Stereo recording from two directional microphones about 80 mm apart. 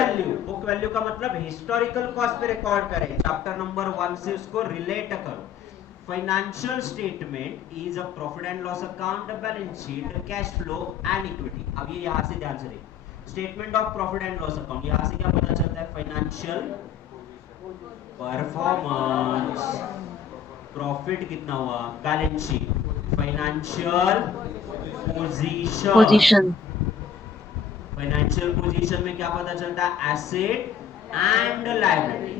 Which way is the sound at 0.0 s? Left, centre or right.
Centre.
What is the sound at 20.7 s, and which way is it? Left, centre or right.
A man's voice, centre.